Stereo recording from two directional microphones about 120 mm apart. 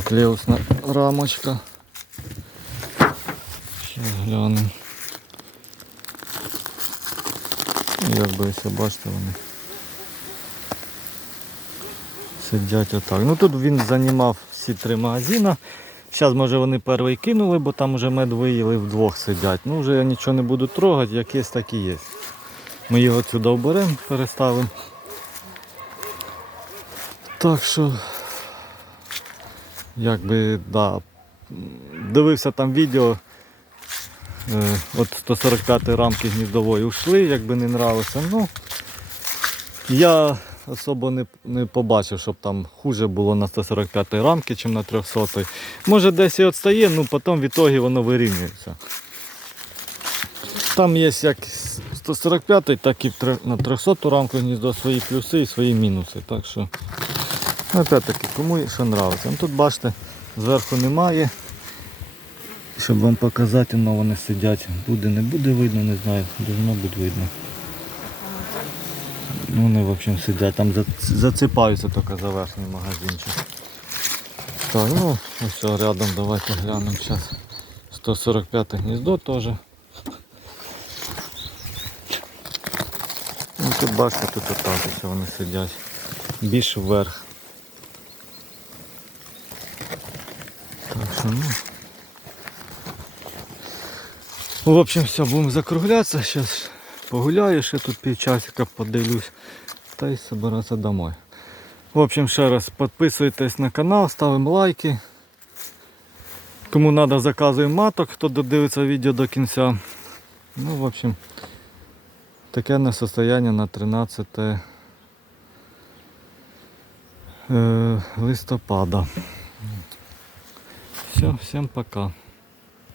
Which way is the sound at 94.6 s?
15° right (ahead or behind).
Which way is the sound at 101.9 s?
20° right (ahead or behind).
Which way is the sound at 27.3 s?
30° right (ahead or behind).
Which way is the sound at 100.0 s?
35° right (ahead or behind).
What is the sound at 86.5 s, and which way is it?
Speech, 75° right (ahead or behind).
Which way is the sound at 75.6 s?
40° right (ahead or behind).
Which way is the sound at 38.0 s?
Centre (ahead or behind).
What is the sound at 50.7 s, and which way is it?
Speech, 50° right (ahead or behind).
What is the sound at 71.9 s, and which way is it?
Speech, 20° right (ahead or behind).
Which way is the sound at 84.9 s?
20° right (ahead or behind).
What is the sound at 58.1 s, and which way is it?
Speech, 30° right (ahead or behind).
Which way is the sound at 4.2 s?
65° right (ahead or behind).